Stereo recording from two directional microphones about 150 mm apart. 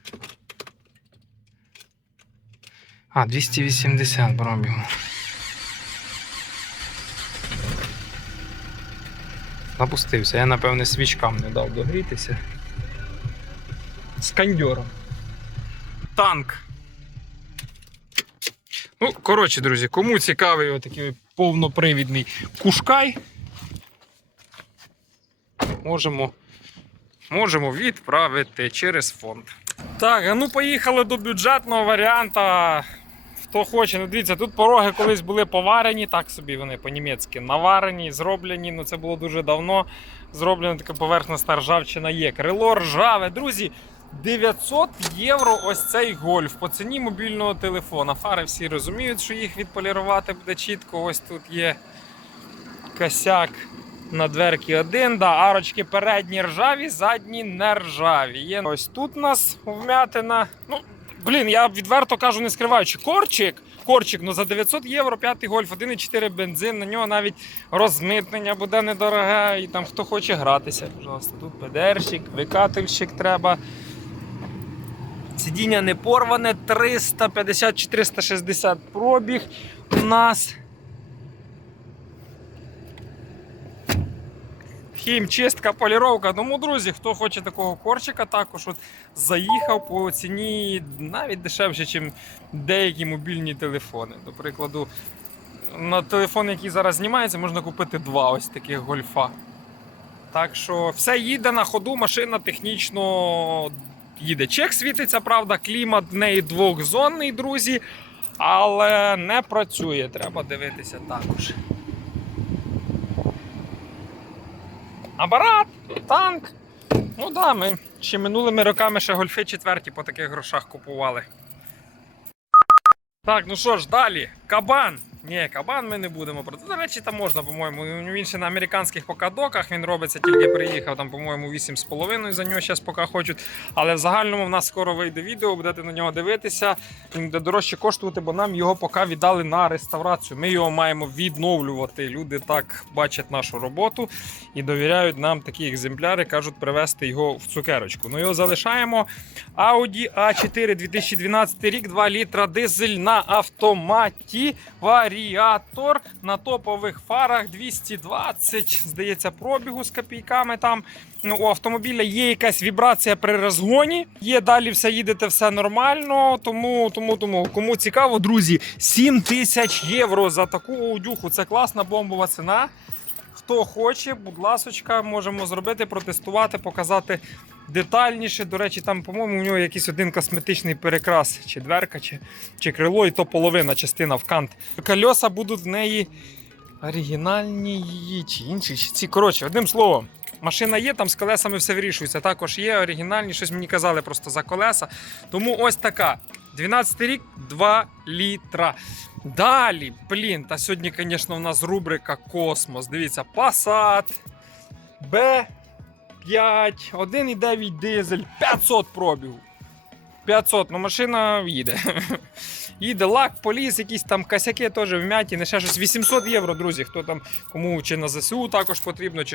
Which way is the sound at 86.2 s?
10° left (ahead or behind).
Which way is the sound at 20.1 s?
10° right (ahead or behind).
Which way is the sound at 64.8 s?
15° right (ahead or behind).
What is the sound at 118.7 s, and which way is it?
Speech, 10° right (ahead or behind).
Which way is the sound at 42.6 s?
15° right (ahead or behind).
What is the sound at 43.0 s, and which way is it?
Speech, centre (ahead or behind).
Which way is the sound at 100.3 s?
10° left (ahead or behind).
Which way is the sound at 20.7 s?
45° right (ahead or behind).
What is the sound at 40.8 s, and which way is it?
Speech, 5° right (ahead or behind).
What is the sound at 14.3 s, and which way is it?
Speech, 40° left (ahead or behind).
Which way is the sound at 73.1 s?
20° right (ahead or behind).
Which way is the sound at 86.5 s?
25° left (ahead or behind).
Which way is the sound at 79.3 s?
45° right (ahead or behind).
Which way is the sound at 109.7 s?
30° right (ahead or behind).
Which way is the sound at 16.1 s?
15° left (ahead or behind).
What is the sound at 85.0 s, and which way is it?
Speech, 5° right (ahead or behind).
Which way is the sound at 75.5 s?
5° right (ahead or behind).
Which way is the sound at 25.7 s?
60° right (ahead or behind).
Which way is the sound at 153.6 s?
20° right (ahead or behind).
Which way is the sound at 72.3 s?
35° right (ahead or behind).